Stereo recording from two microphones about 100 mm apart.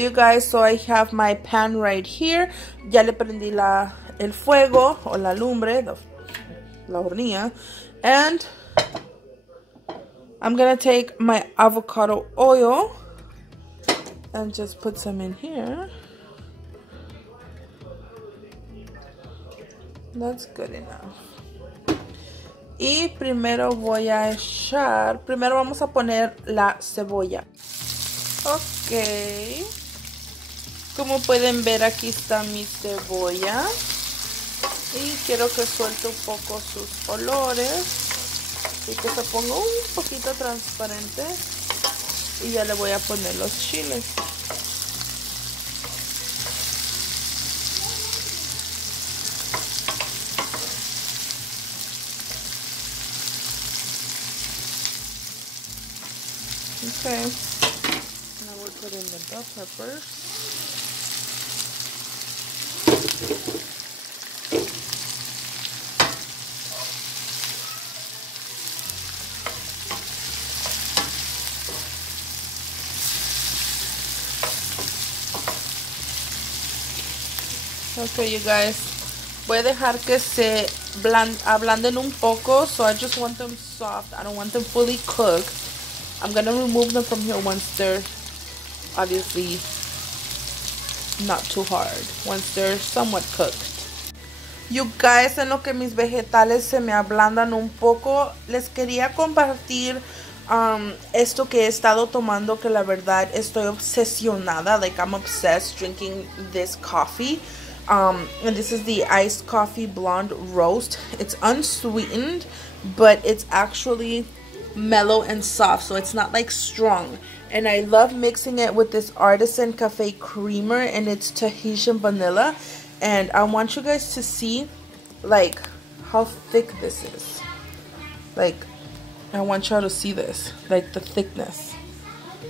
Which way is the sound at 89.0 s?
10° left (ahead or behind).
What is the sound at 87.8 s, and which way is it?
Frying, 15° left (ahead or behind).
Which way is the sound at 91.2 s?
5° left (ahead or behind).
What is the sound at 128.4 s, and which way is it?
Speech, 35° left (ahead or behind).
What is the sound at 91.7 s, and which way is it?
Frying, 15° left (ahead or behind).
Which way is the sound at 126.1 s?
30° left (ahead or behind).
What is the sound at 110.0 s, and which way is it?
Frying, 5° left (ahead or behind).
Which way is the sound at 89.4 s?
5° left (ahead or behind).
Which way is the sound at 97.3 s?
15° left (ahead or behind).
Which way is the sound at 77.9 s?
5° left (ahead or behind).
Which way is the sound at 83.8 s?
10° left (ahead or behind).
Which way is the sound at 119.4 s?
5° left (ahead or behind).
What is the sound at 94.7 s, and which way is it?
A woman's voice, 5° right (ahead or behind).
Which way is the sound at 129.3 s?
10° left (ahead or behind).